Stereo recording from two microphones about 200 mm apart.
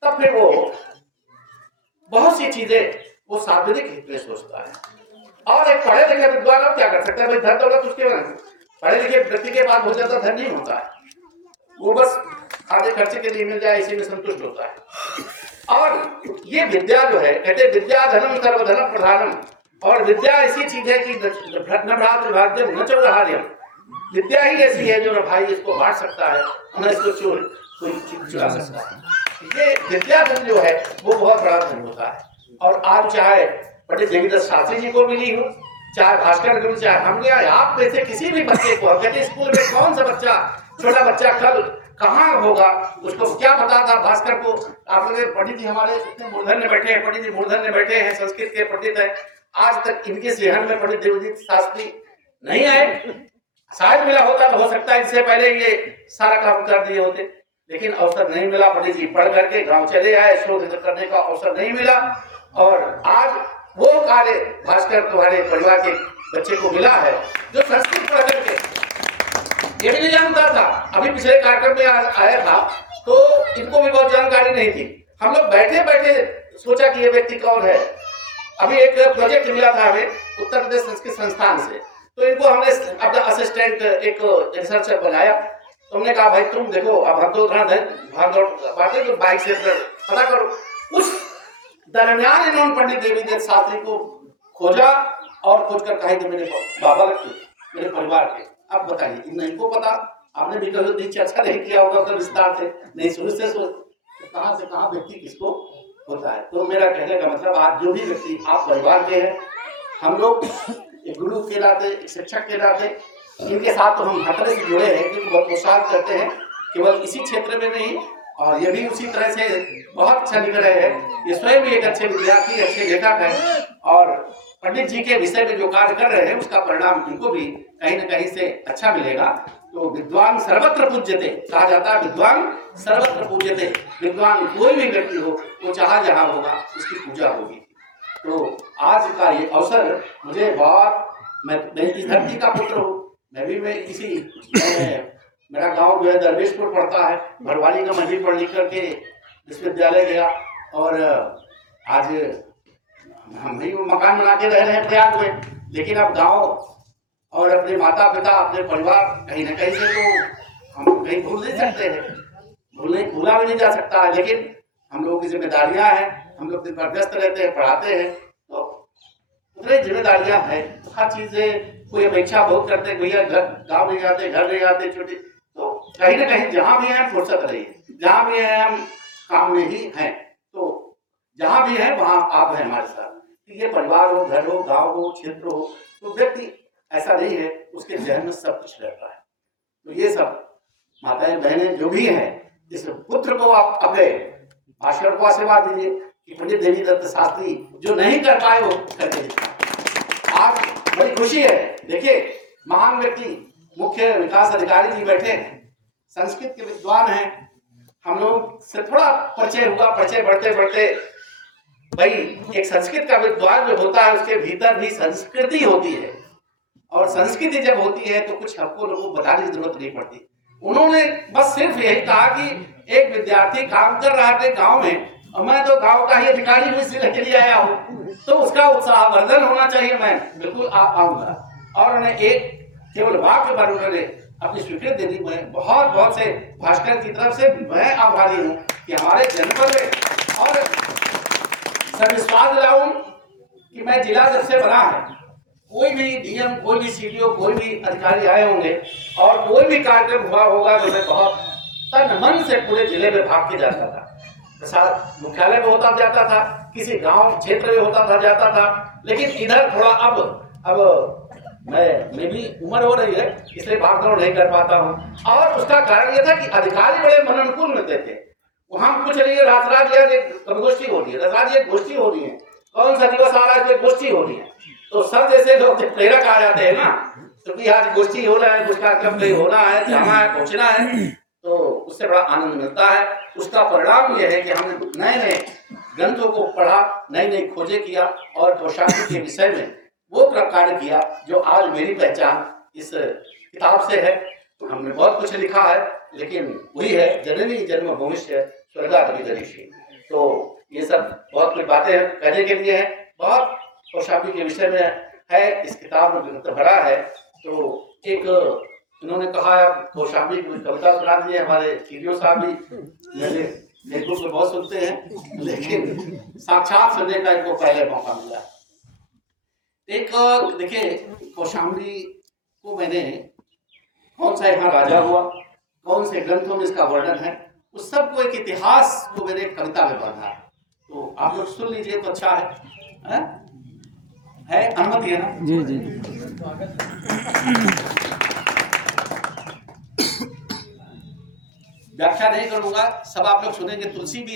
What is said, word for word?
तब फिर वो बहुत सी चीजें वो सार्वजनिक हित में सोचता है। और एक पढ़े लिखे विद्वान क्या कर सकता है, भाई धन दौलत उसके पढ़े लिखे व्यक्ति के पास बहुत ज्यादा धन नहीं होता है, वो बस आधे खर्चे के लिए मिल जाए इसी में संतुष्ट होता है। और ये विद्या जो है, कहते विद्या धनम सर्वधनम प्रधानम, और विद्या ऐसी चीज है कि न भ्रातृभाग्यम न चौरहार्यम, विद्या ही ऐसी है जो न भाई इसको बांट सकता है न इसको चोर कोई चुरा सकता है। ये विद्या धन जो है वो बहुत बड़ा धन होता है। और आप चाहे पंडित देवीदास शास्त्री जी को मिली हो, चाहे भास्कर गुरु, चाहे हम गया, आप में से किसी भी बच्चे को कहते स्कूल में कौन सा बच्चा, छोटा बच्चा कल कहाँ होगा उसको क्या पता था भास्कर को। आप लोग पंडित जी हमारे इतने मूर्धन्य बैठे हैं, पंडित जी मूर्धन्य बैठे हैं, संस्कृत के पंडित हैं, आज तक इनके सेहन में पंडित देवदत्त शास्त्री नहीं आए। शायद मिला होता तो हो सकता है इससे पहले ये सारा काम कर दिए होते, लेकिन अवसर नहीं मिला। पंडित जी पढ़ करके गांव चले आए, शोध करने का अवसर नहीं मिला। और आज वो कार्य भास्कर तुम्हारे परिवार के बच्चे को मिला है जो संस्कृत पढ़ करके, ये भी नहीं जानता था। अभी पिछले कार्यक्रम में आया था तो इनको भी बहुत जानकारी नहीं थी। हम लोग बैठे बैठे सोचा कि ये व्यक्ति कौन है। अभी एक प्रोजेक्ट मिला था हमें उत्तर प्रदेश संस्कृत संस्थान से, तो इनको हमने अपना असिस्टेंट एक रिसर्चर बनाया। तो हमने कहा भाई तुम देखो, अब हम तो बातें तो बाइक से पता करो। उस दरमियान इन्होंने पंडित देवीदास शास्त्री को खोजा और खोज कर कहा कि मेरे बाबा के, मेरे परिवार के। अब बताइए, नहीं को पता, आपने भी कभी चर्चा नहीं किया होगा तो विस्तार से नहीं, शुरू से सोच कहाँ से कहाँ व्यक्ति किसको होता है। तो मेरा कहने का मतलब आज जो भी व्यक्ति आप परिवार के हैं, हम लोग एक गुरु के नाते, एक शिक्षक के नाते इनके साथ तो हम हर तरह से जुड़े हैं, क्योंकि बहुत प्रोत्साहित करते हैं, केवल इसी क्षेत्र में नहीं, और ये भी उसी तरह से बहुत अच्छा लिख रहे हैं। ये स्वयं भी एक अच्छे विद्यार्थी, अच्छे लेखक हैं, और पंडित जी के विषय में जो कार्य कर रहे हैं उसका परिणाम इनको भी कहीं न कहीं से अच्छा मिलेगा। तो विद्वान सर्वत्र पूज्यते कहा जाता है, विद्वान सर्वत्र पूज्यते, विद्वान कोई भी व्यक्ति हो वो जहाँ जहाँ होगा उसकी पूजा होगी। तो आज का ये अवसर मुझे बहुत, मैं मैं इस धरती का पुत्र हूँ, मैं भी मैं इसी मेरा गांव जो है दरवेशपुर पड़ता है, भरवाली का मंदिर पढ़ लिख करके विश्वविद्यालय गया, और आज हम भी मकान बना के रह रहे हैं प्रयाग में। लेकिन अब गांव और अपने माता पिता, अपने परिवार कहीं ना कहीं से तो हम कहीं भूल नहीं सकते हैं, भूलने भूला भी नहीं जा सकता है। लेकिन हम लोगों की जिम्मेदारियां हैं, हम लोग दिन भर व्यस्त रहते हैं, पढ़ाते हैं, तो उतनी जिम्मेदारियां हैं। हर चीजें कोई अपेक्षा बहुत करते हैं, भैया घर गाँव नहीं जाते, घर नहीं जाते, छोटी, तो कहीं ना कहीं जहाँ भी हैं फुर्सत रही है, जहाँ भी हैं हम काम में ही हैं। तो जहाँ भी है वहाँ आप हैं हमारे साथ। ये परिवार हो, घर हो, गाँव हो, क्षेत्र हो, तो व्यक्ति ऐसा नहीं है, उसके जहन में सब कुछ रहता है। तो ये सब माताएं बहनें जो भी हैं, इस पुत्र को आप अपने भास्कर को आशीर्वाद दीजिए कि पंडित देवीदत्त शास्त्री जो नहीं कर पाए वो करके दिखाए। आज बड़ी खुशी है। देखिए, महान व्यक्ति मुख्य विकास अधिकारी जी बैठे हैं, संस्कृत के विद्वान हैं। हम लोग से थोड़ा परिचय हुआ, परिचय बढ़ते बढ़ते भाई एक संस्कृत का विद्वान जो होता है उसके भीतर भी संस्कृति होती है, और संस्कृति जब होती है तो कुछ हमको लोगों को बताने की जरूरत नहीं पड़ती। उन्होंने बस सिर्फ यही कहा कि एक विद्यार्थी काम कर रहा था गांव में, और मैं तो गांव का ही अधिकारी हूँ इसलिए के लिए आया हूँ, तो उसका उत्साहवर्धन होना चाहिए, मैं बिल्कुल आऊंगा। और उन्हें एक केवल वाक्य पर उन्होंने अपनी स्वीकृति दे दी। मैं बहुत बहुत से भास्कर की तरफ से मैं आभारी हूँ कि हमारे जनपद में, और विश्वास दिलाऊं कि मैं जिला जब से बना है, कोई भी डीएम, कोई भी सीडीओ, कोई भी अधिकारी आए होंगे और कोई भी कार्यक्रम हुआ होगा तो मैं बहुत तन मन से पूरे जिले में भाग के जाता था। प्रसाद मुख्यालय में होता जाता था, किसी गांव क्षेत्र में होता था जाता था, लेकिन इधर थोड़ा अब अब मैं मैं भी उम्र हो रही है इसलिए भाग दौड़ नहीं कर पाता हूँ। और उसका कारण यह था कि अधिकारी बड़े मन अनुकूल मिलते थे। वहां कुछ नहीं है, रात आज एक गोष्ठी हो रही है, रात एक गोष्ठी हो रही है, कौन सा दिवस आ रहा है, गोष्ठी हो रही है, तो सब जैसे लोग प्रेरक आ जाते हैं ना, क्योंकि आज गोष्ठी हो रहा है, कुछ कार्यक्रम कहीं होना है, जाना है, पहुंचना है, तो उससे बड़ा आनंद मिलता है। उसका परिणाम यह है कि हमने नए नए ग्रंथों को पढ़ा, नई नई खोजें किया और कौशाम्बी के विषय में वो कार्य किया जो आज मेरी पहचान इस किताब से है। हमने बहुत कुछ लिखा है, लेकिन वही है जननी जन्मभूमि स्वर्गादपि। तो ये सब बहुत कुछ बातें कहने के लिए है, बहुत कौशाम्बी के विषय में है, इस किताब में भरा है। तो एक उन्होंने कहा कौशाम्बी की कविता सुना दी है, हमारे कीरियो साहब भी मेरे फेसबुक में बहुत सुनते हैं, लेकिन साक्षात सुनने का इनको पहले मौका मिला। एक देखिए, कौशाम्बी को मैंने कौन सा यहाँ राजा हुआ, कौन से ग्रंथों में इसका वर्णन है, उस सब को एक इतिहास को मैंने कविता में बांधा। तो आप लोग सुन लीजिए तो अच्छा है, है? है अनुमति है ना? जी जी। व्याख्या नहीं करूंगा, सब आप लोग सुनेंगे। तुलसी भी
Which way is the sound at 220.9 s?
Centre (ahead or behind).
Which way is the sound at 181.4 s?
5° right (ahead or behind).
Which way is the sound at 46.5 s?
45° right (ahead or behind).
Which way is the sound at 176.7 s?
5° right (ahead or behind).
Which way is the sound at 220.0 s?
50° right (ahead or behind).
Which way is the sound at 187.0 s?
15° right (ahead or behind).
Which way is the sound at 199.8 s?
45° right (ahead or behind).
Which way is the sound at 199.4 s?
45° right (ahead or behind).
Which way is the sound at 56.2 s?
65° right (ahead or behind).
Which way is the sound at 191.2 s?
15° right (ahead or behind).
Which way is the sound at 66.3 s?
65° right (ahead or behind).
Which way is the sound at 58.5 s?
55° right (ahead or behind).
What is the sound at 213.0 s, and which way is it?
Speech, 60° right (ahead or behind).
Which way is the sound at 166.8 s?
Centre (ahead or behind).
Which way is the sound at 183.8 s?
10° right (ahead or behind).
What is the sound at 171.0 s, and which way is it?
A man's voice, 5° right (ahead or behind).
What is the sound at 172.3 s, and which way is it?
A man's voice, 60° right (ahead or behind).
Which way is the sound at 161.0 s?
Centre (ahead or behind).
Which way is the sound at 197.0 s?
15° right (ahead or behind).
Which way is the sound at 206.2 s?
5° right (ahead or behind).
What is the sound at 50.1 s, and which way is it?
A man's voice, 60° right (ahead or behind).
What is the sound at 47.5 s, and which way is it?
A man's voice, 60° right (ahead or behind).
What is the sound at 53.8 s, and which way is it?
A man's voice, 60° right (ahead or behind).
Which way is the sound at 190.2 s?
50° right (ahead or behind).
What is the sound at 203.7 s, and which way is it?
A man's voice, 5° right (ahead or behind).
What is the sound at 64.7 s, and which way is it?
A man's voice, 50° right (ahead or behind).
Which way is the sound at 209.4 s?
5° right (ahead or behind).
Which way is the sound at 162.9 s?
Centre (ahead or behind).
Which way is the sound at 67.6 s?
55° right (ahead or behind).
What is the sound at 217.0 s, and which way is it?
Speech, centre (ahead or behind).